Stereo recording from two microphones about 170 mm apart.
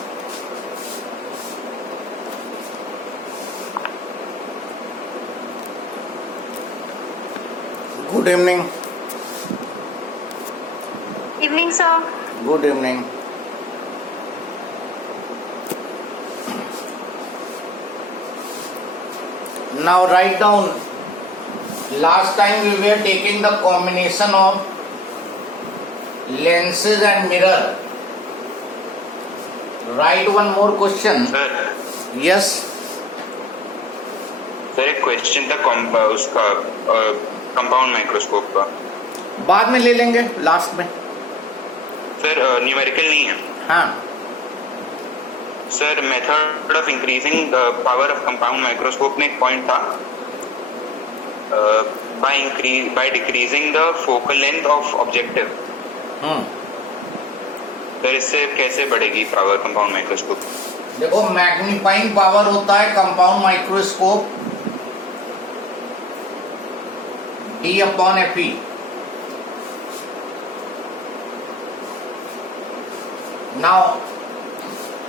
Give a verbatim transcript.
Good evening. Evening, sir. Good evening. Now write down. Last time we were taking the combination of lenses and mirror. Write one more question. Sir. Yes. Sir, एक question था compound उसका compound microscope का. बाद में ले लेंगे last में. Sir numerical नहीं है. हाँ. Sir method of increasing the power of compound microscope में एक पॉइंट था. By increase by decreasing the focal length of objective. Hmm. Sir इससे कैसे बढ़ेगी पावर कंपाउंड माइक्रोस्कोप? देखो मैग्नीफाइंग पावर होता है compound microscope D upon F E. Now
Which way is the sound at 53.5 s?
35° left (ahead or behind).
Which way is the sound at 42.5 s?
5° right (ahead or behind).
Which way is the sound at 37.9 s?
30° left (ahead or behind).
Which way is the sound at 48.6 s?
35° left (ahead or behind).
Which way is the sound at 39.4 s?
Centre (ahead or behind).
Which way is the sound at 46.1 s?
35° left (ahead or behind).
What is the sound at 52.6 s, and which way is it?
A man's voice, 5° right (ahead or behind).